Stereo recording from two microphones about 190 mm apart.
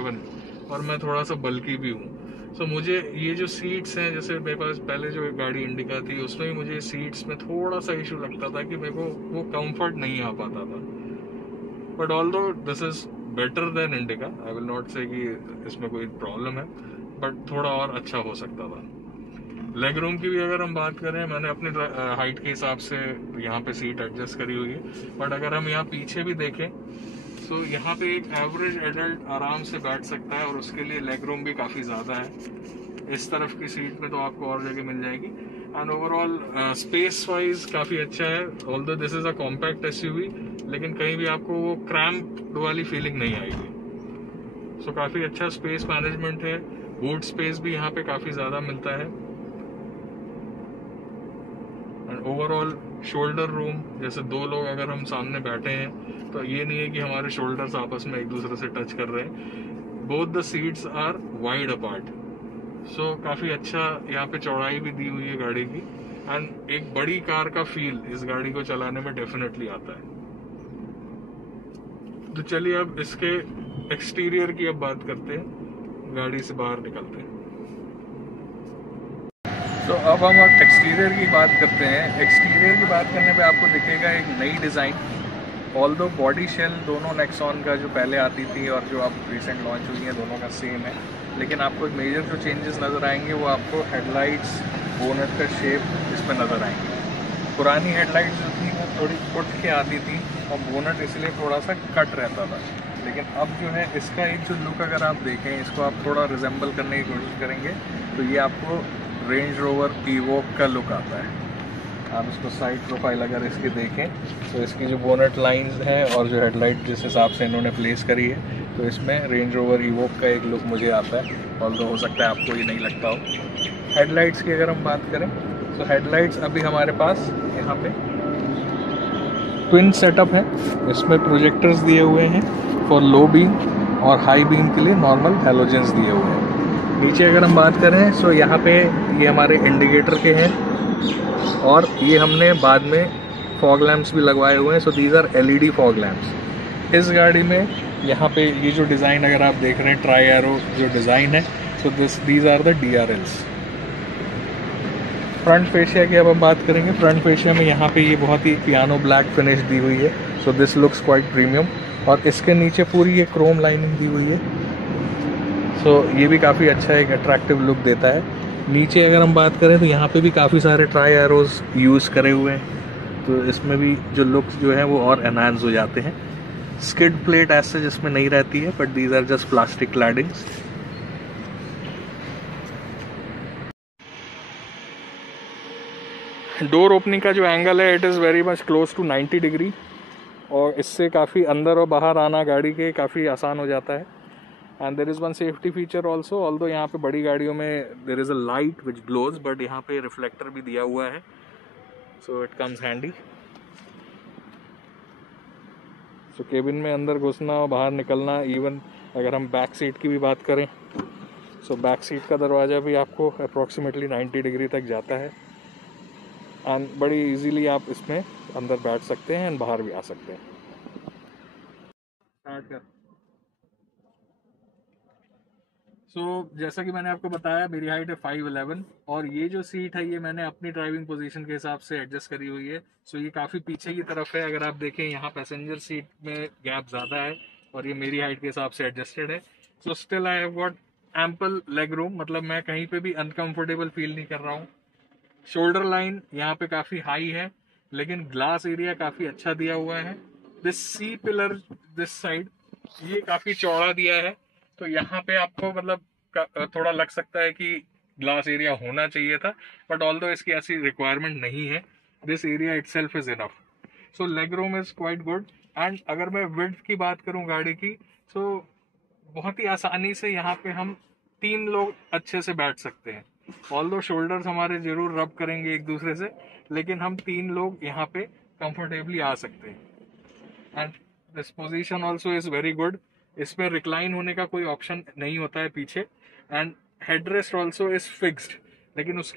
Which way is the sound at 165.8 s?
10° right (ahead or behind).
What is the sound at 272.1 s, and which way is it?
Speech, 10° left (ahead or behind).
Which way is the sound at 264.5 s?
15° left (ahead or behind).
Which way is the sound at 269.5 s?
10° left (ahead or behind).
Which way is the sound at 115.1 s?
25° right (ahead or behind).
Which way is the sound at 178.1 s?
10° right (ahead or behind).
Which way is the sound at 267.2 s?
15° left (ahead or behind).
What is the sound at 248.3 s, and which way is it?
Speech, 5° left (ahead or behind).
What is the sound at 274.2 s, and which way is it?
A man's voice, 5° left (ahead or behind).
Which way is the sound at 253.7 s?
5° right (ahead or behind).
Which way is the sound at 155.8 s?
15° right (ahead or behind).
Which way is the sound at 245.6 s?
20° right (ahead or behind).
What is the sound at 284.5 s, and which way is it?
A man's voice, centre (ahead or behind).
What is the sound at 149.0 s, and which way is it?
Speech, 45° right (ahead or behind).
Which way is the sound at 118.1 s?
40° right (ahead or behind).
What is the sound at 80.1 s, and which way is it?
Speech, 10° right (ahead or behind).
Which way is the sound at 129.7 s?
20° right (ahead or behind).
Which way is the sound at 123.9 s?
10° right (ahead or behind).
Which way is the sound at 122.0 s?
10° right (ahead or behind).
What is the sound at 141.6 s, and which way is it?
Speech, 20° right (ahead or behind).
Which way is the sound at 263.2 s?
10° right (ahead or behind).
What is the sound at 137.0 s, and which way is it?
Speech, 20° right (ahead or behind).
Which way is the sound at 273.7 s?
10° right (ahead or behind).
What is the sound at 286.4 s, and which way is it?
Speech, 10° left (ahead or behind).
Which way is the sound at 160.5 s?
15° right (ahead or behind).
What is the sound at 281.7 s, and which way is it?
A man's voice, 5° left (ahead or behind).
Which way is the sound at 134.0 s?
20° right (ahead or behind).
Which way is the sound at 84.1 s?
5° right (ahead or behind).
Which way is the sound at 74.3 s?
20° right (ahead or behind).